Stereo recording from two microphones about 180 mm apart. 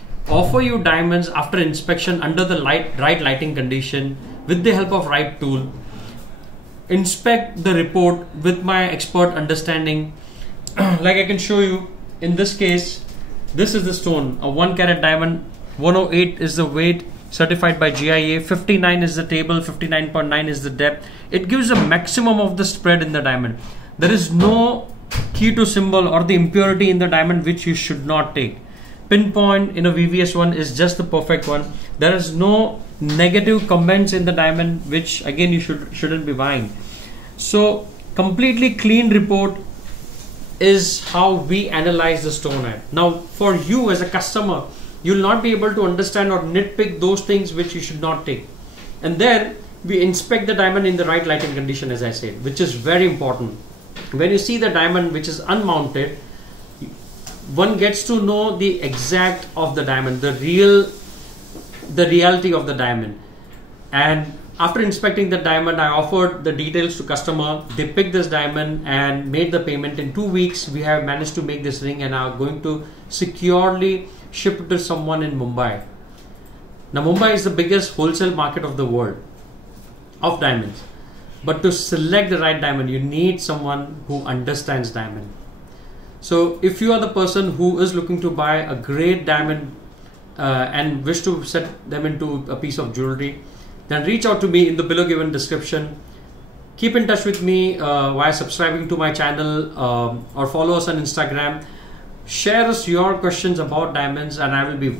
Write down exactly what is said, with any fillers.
Offer you diamonds after inspection under the light, right lighting condition with the help of right tool. Inspect the report with my expert understanding. Like I can show you in this case, this is the stone, a one carat diamond. one oh eight is the weight, certified by G I A. fifty-nine is the table, fifty-nine point nine is the depth. It gives a maximum of the spread in the diamond. There is no keto symbol or the impurity in the diamond which you should not take. Pinpoint in a V V S one is just the perfect one. There is no negative comments in the diamond, which again you should shouldn't be buying. So completely clean report is how we analyze the stone at. Now for you as a customer, you'll not be able to understand or nitpick those things which you should not take. And then we inspect the diamond in the right lighting condition, as I said, which is very important. When you see the diamond which is unmounted, one gets to know the exact of the diamond, the real, the reality of the diamond. And after inspecting the diamond, I offered the details to customer. They picked this diamond and made the payment. In two weeks, we have managed to make this ring and are going to securely ship it to someone in Mumbai. Now, Mumbai is the biggest wholesale market of the world of diamonds. But to select the right diamond, you need someone who understands diamond. So if you are the person who is looking to buy a great diamond uh, and wish to set them into a piece of jewelry, then reach out to me in the below given description. Keep in touch with me uh, while subscribing to my channel uh, or follow us on Instagram. Share us your questions about diamonds and I will be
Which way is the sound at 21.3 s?
Centre (ahead or behind).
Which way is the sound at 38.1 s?
10° left (ahead or behind).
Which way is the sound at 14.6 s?
5° left (ahead or behind).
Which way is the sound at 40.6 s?
Centre (ahead or behind).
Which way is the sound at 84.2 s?
Centre (ahead or behind).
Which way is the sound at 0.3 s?
Centre (ahead or behind).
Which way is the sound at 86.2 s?
Centre (ahead or behind).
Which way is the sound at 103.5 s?
Centre (ahead or behind).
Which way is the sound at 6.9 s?
Centre (ahead or behind).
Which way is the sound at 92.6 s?
Centre (ahead or behind).